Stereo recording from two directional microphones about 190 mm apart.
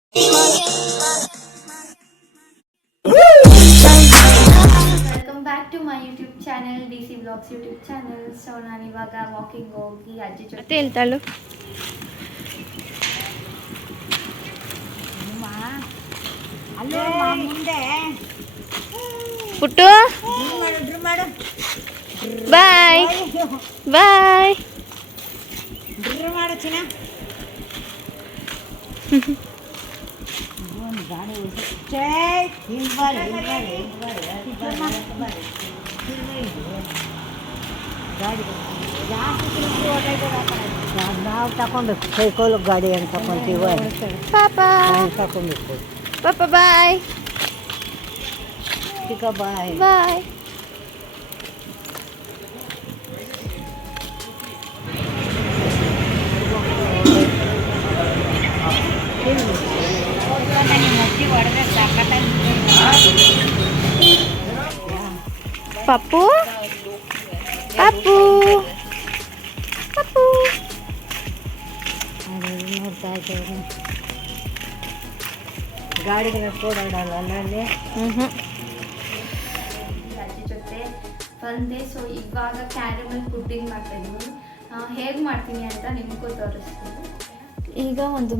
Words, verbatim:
Welcome back to my YouTube channel D C blogs YouTube channel. So ನಾನು ಇವಾಗ walking ಹೋಗಿ ಅಜ್ಜಿ ಜೊತೆ ಹೇಳ್ತಾಳು ಪುಟ್ಟು ಬಾಯ್ ಬಾಯ್ ನಾವು ತಕೊಂಡು ಸೈಕಲ್ ಗಾಡಿ ಅಂತ ತಕೊಂತೀವಿ ತಕೊಂಡು ಪಾಪ ಬಾಯ್ ಚಿಕ್ಕ ಬಾಯ್ ಬಾಯ್. ಪಪ್ಪು ಪಪ್ಪು ಪಪ್ಪು ನೋಡ್ತಾ ಇದ್ದೇವೆ ಗಾಡಿಗೆ ಓಡಾಡಲ್ಲ ಅಲ್ಲಿ ಹ್ಞೂ ಅಜ್ಜಿ ಜೊತೆ ಬಂದೆ. ಸೊ ಇವಾಗ ಕ್ಯಾರಮಲ್ ಪುಡ್ಡಿಂಗ್ ಮಾಡ್ತಾಯಿದ್ದೀನಿ. ಹೇಗೆ ಮಾಡ್ತೀನಿ ಅಂತ ನಿಮಗೂ ತೋರಿಸ್ತೀನಿ. ಈಗ ಒಂದು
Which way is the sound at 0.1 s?
Centre (ahead or behind).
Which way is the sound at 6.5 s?
Centre (ahead or behind).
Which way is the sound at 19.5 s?
5° left (ahead or behind).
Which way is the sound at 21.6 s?
15° left (ahead or behind).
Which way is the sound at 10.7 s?
5° left (ahead or behind).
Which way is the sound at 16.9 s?
5° left (ahead or behind).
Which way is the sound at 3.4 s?
Centre (ahead or behind).